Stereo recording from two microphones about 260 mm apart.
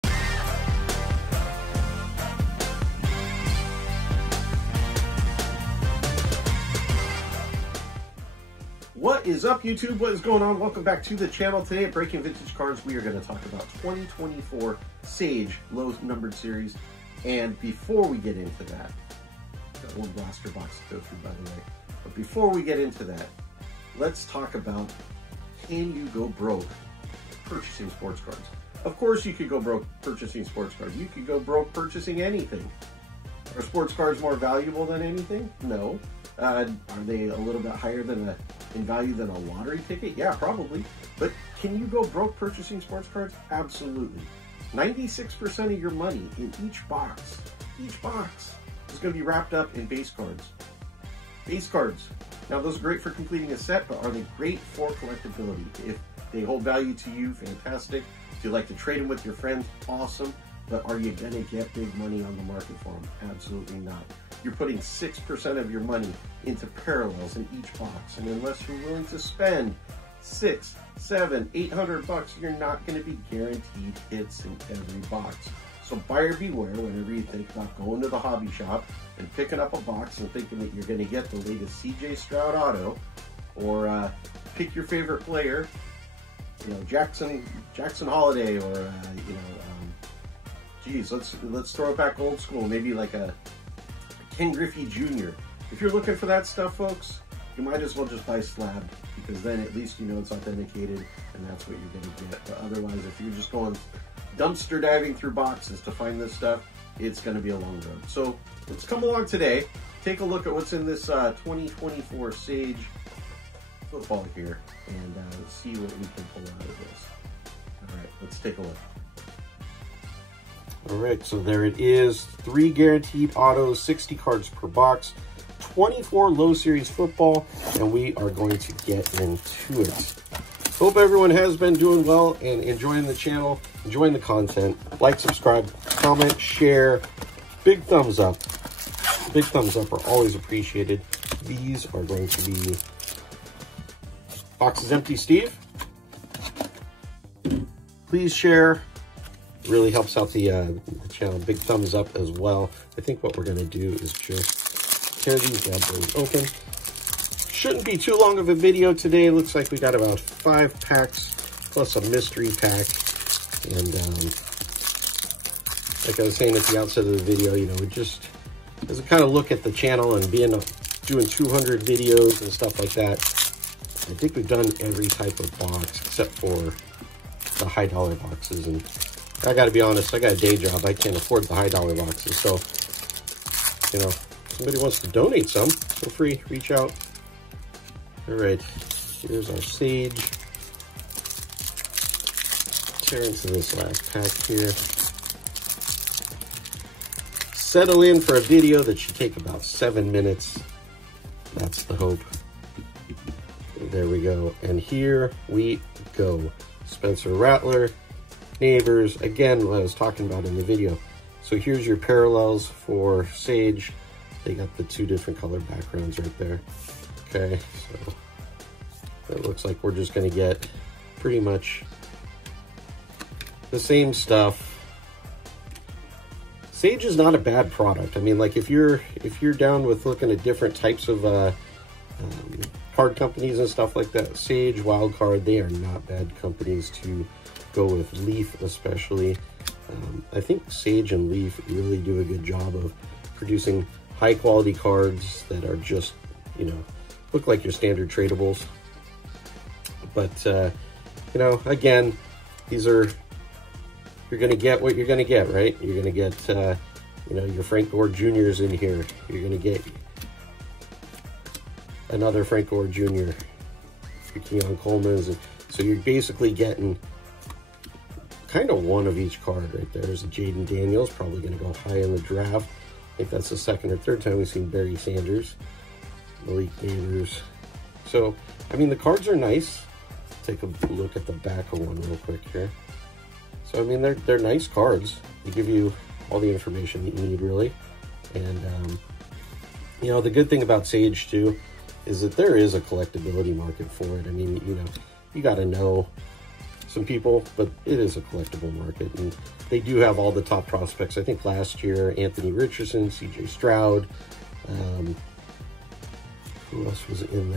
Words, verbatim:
What is up, YouTube? What is going on? Welcome back to the channel. Today at Breaking Vintage Cards, we are going to talk about twenty twenty-four Sage Low Numbered Series. And before we get into that, got one blaster box to go through, by the way. But before we get into that, let's talk about, can you go broke purchasing sports cards? Of course you could go broke purchasing sports cards. You could go broke purchasing anything. Are sports cards more valuable than anything? No. Uh, are they a little bit higher than a, in value than a lottery ticket? Yeah, probably. But can you go broke purchasing sports cards? Absolutely. ninety-six percent of your money in each box, each box is going to be wrapped up in base cards. Base cards. Now, those are great for completing a set, but are they great for collectability? If they hold value to you, fantastic. If you like to trade them with your friends, awesome. But are you going to get big money on the market for them? Absolutely not. You're putting six percent of your money into parallels in each box. And unless you're willing to spend six, seven, eight hundred bucks, you're not going to be guaranteed hits in every box. So buyer beware whenever you think about going to the hobby shop and picking up a box and thinking that you're going to get the latest C J Stroud auto, or uh, pick your favorite player, you know, Jackson Jackson Holiday, or uh, you know, um, geez, let's let's throw it back old school, maybe like a Ken Griffey Junior If you're looking for that stuff, folks, you might as well just buy slabbed, because then at least you know it's authenticated and that's what you're going to get. But otherwise, if you're just going dumpster diving through boxes to find this stuff, it's going to be a long road. So let's come along today, take a look at what's in this uh, twenty twenty-four Sage football here, and uh, see what we can pull out of this. All right, let's take a look. All right, so there it is. Three guaranteed autos, sixty cards per box, twenty-four low series football, and we are going to get into it. Hope everyone has been doing well and enjoying the channel, enjoying the content. Like, subscribe, comment, share. Big thumbs up. Big thumbs up are always appreciated. These are going to be boxes empty, Steve. Please share. Really helps out the, uh, the channel. Big thumbs up as well. I think what we're going to do is just tear these bad boys open. Shouldn't be too long of a video today. Looks like we got about five packs plus a mystery pack. And um, like I was saying at the outset of the video, you know, we just as I kind of look at the channel and being a, doing two hundred videos and stuff like that, I think we've done every type of box except for the high dollar boxes. And I got to be honest, I got a day job. I can't afford the high dollar boxes. So, you know, if somebody wants to donate some, feel free, reach out. All right, here's our Sage. Tear into this last pack here. Settle in for a video that should take about seven minutes. That's the hope. There we go. And here we go. Spencer Rattler, Neighbors. Again, what I was talking about in the video. So here's your parallels for Sage. They got the two different color backgrounds right there. Okay, so it looks like we're just going to get pretty much the same stuff. Sage is not a bad product. I mean, like if you're if you're down with looking at different types of uh, um, card companies and stuff like that, Sage, Wildcard, they are not bad companies to go with. Leaf especially. Um, I think Sage and Leaf really do a good job of producing high quality cards that are just, you know, look like your standard tradables. But, uh, you know, again, these are, you're going to get what you're going to get, right? You're going to get, uh, you know, your Frank Gore Juniors in here. You're going to get another Frank Gore Junior, your Keon Coleman's. And so you're basically getting kind of one of each card right there. There's a Jaden Daniels, probably going to go high in the draft. I think that's the second or third time we've seen Barry Sanders, Malik Neighbors. So, I mean, the cards are nice. Take a look at the back of one real quick here. So, I mean, they're, they're nice cards. They give you all the information that you need, really. And, um, you know, the good thing about Sage, too, is that there is a collectability market for it. I mean, you know, you got to know some people, but it is a collectible market. And they do have all the top prospects. I think last year, Anthony Richardson, C J Stroud, um, who else was in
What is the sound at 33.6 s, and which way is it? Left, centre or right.
Speech, centre.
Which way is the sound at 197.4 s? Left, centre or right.
Centre.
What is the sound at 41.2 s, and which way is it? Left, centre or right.
Speech, centre.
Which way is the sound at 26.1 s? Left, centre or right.
Centre.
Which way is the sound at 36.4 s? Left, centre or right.
Centre.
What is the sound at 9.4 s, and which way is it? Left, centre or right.
Speech, centre.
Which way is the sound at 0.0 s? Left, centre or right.
Centre.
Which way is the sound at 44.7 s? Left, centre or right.
Centre.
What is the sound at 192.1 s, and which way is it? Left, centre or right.
Crumpling, centre.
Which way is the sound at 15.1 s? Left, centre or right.
Centre.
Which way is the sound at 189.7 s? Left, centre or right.
Right.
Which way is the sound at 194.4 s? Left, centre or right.
Centre.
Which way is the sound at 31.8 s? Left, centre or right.
Centre.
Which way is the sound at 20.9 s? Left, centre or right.
Centre.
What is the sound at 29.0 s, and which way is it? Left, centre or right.
Speech, centre.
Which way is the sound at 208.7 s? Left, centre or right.
Centre.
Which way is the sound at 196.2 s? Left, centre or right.
Centre.